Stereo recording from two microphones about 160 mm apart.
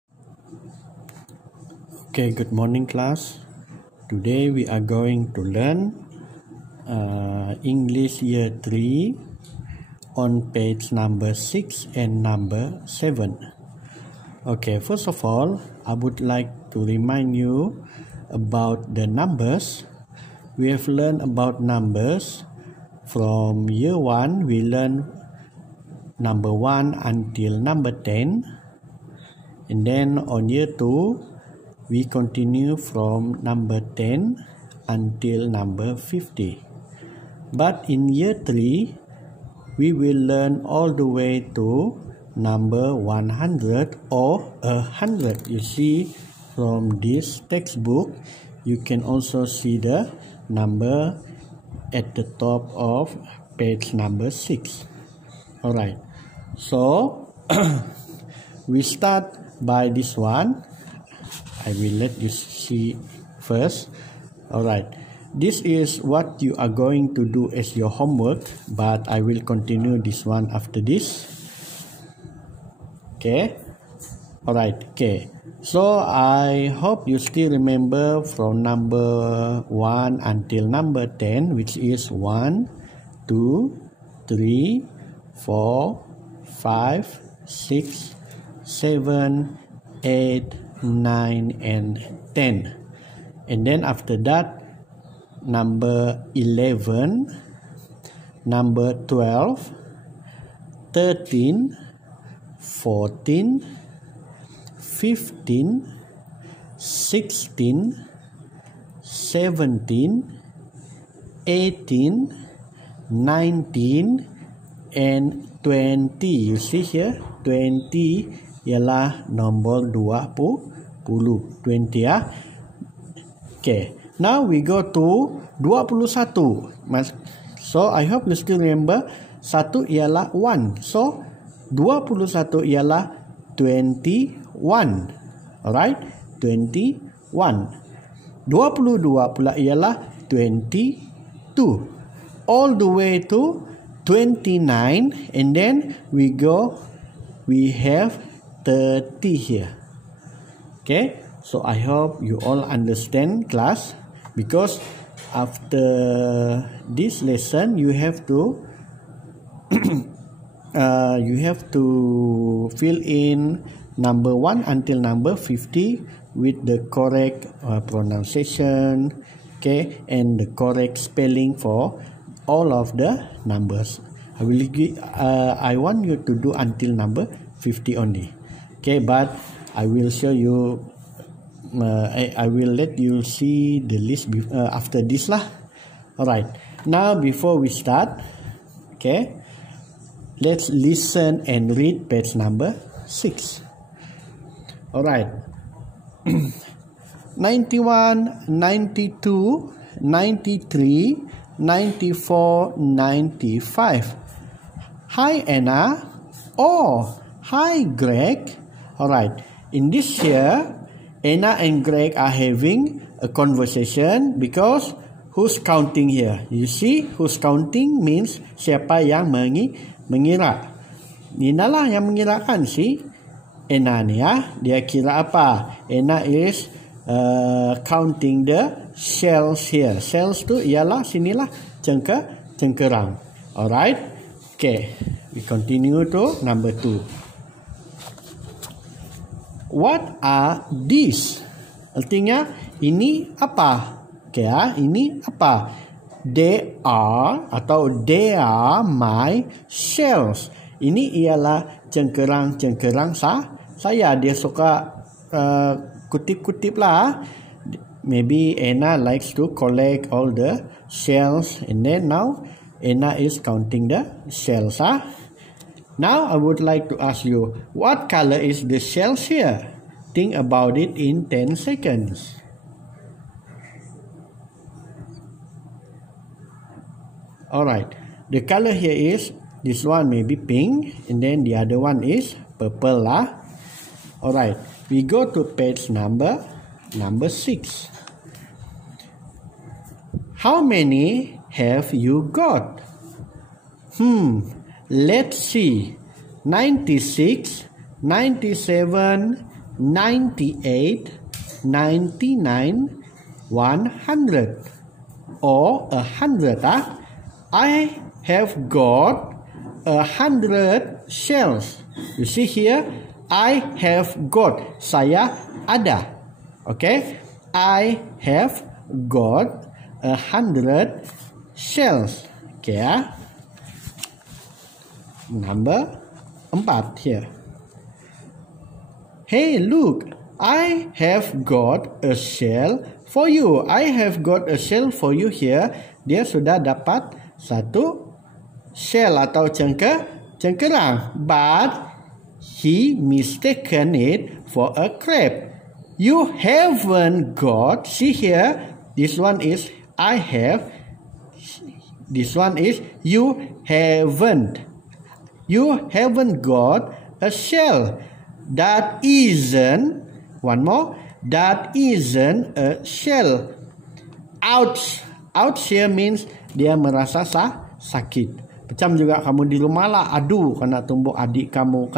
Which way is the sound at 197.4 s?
30° right (ahead or behind).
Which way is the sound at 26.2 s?
40° right (ahead or behind).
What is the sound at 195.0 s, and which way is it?
A man's voice, 60° right (ahead or behind).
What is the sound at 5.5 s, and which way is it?
Speech, 55° right (ahead or behind).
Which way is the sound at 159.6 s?
25° right (ahead or behind).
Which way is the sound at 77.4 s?
30° right (ahead or behind).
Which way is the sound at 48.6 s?
35° right (ahead or behind).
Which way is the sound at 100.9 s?
25° right (ahead or behind).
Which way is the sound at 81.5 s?
25° right (ahead or behind).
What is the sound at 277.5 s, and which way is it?
Speech, 40° right (ahead or behind).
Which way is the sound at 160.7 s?
35° right (ahead or behind).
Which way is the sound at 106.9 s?
25° right (ahead or behind).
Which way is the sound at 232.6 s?
35° right (ahead or behind).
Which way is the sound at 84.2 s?
30° right (ahead or behind).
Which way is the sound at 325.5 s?
45° right (ahead or behind).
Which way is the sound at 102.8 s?
30° right (ahead or behind).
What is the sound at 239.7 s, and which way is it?
A woman's voice, 35° right (ahead or behind).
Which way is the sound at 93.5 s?
35° right (ahead or behind).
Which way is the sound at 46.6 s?
35° right (ahead or behind).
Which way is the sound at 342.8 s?
40° right (ahead or behind).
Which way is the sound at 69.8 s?
30° right (ahead or behind).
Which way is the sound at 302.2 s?
40° right (ahead or behind).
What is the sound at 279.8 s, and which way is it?
Speech, 35° right (ahead or behind).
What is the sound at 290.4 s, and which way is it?
Speech, 40° right (ahead or behind).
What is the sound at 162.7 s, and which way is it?
A man's voice, 25° right (ahead or behind).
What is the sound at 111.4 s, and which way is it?
Speech, 35° right (ahead or behind).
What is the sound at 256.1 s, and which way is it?
Speech, 35° right (ahead or behind).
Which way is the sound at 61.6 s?
35° right (ahead or behind).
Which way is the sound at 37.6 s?
35° right (ahead or behind).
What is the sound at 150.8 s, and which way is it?
Speech, 40° right (ahead or behind).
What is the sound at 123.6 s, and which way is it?
Speech, 35° right (ahead or behind).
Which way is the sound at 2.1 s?
40° right (ahead or behind).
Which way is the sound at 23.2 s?
30° right (ahead or behind).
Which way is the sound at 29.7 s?
35° right (ahead or behind).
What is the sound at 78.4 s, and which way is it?
Mantra, 30° right (ahead or behind).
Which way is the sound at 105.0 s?
25° right (ahead or behind).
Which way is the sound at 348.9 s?
40° right (ahead or behind).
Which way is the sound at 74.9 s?
35° right (ahead or behind).